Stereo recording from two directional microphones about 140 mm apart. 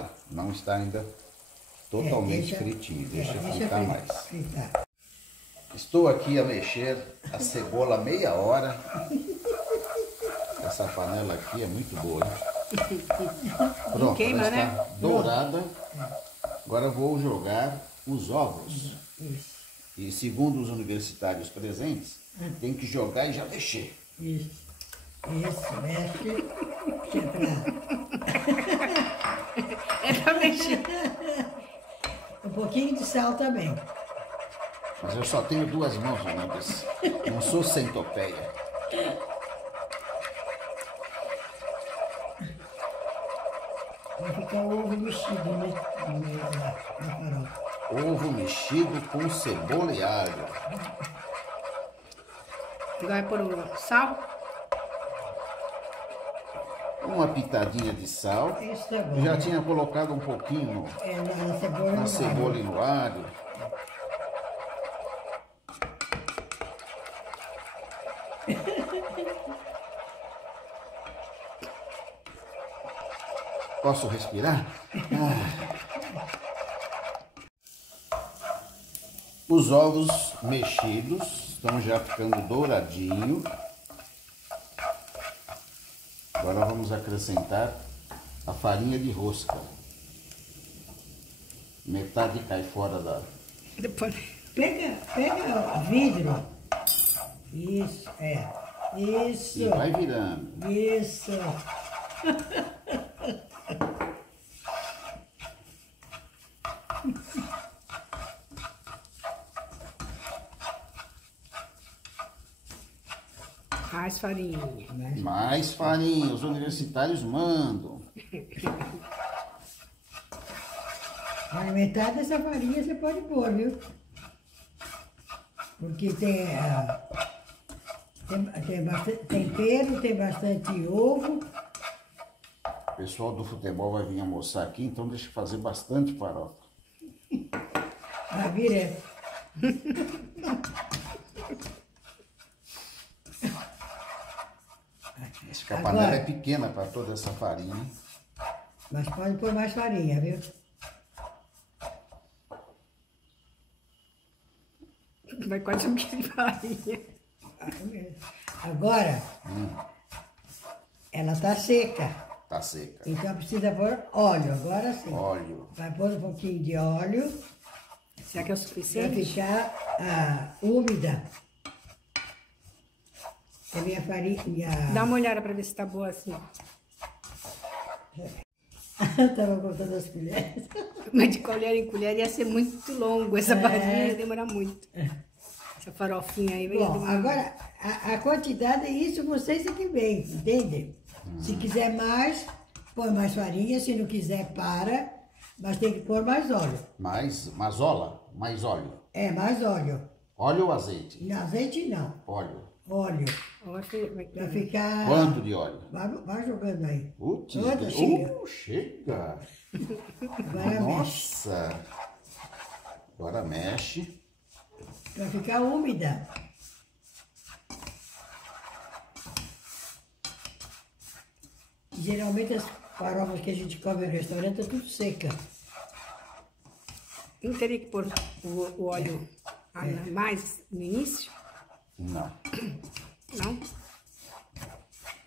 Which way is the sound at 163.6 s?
70° left (ahead or behind).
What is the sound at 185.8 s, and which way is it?
A woman's voice, 5° left (ahead or behind).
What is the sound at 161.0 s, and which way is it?
Speech, 70° left (ahead or behind).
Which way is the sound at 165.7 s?
65° left (ahead or behind).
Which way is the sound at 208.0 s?
Centre (ahead or behind).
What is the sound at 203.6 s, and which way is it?
Speech, centre (ahead or behind).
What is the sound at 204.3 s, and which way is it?
A woman's voice, 65° left (ahead or behind).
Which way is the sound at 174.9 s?
5° left (ahead or behind).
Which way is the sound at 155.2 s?
10° left (ahead or behind).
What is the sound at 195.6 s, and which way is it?
Speech, 90° left.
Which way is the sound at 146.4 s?
25° right (ahead or behind).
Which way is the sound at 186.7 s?
85° left.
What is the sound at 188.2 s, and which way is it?
A woman's voice, 75° left (ahead or behind).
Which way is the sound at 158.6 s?
75° left (ahead or behind).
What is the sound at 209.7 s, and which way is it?
Speech, 5° left (ahead or behind).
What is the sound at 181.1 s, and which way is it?
A woman's voice, centre (ahead or behind).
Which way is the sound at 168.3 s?
10° left (ahead or behind).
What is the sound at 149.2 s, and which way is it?
Speech, 75° left (ahead or behind).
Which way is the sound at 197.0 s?
30° right (ahead or behind).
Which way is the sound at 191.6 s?
70° left (ahead or behind).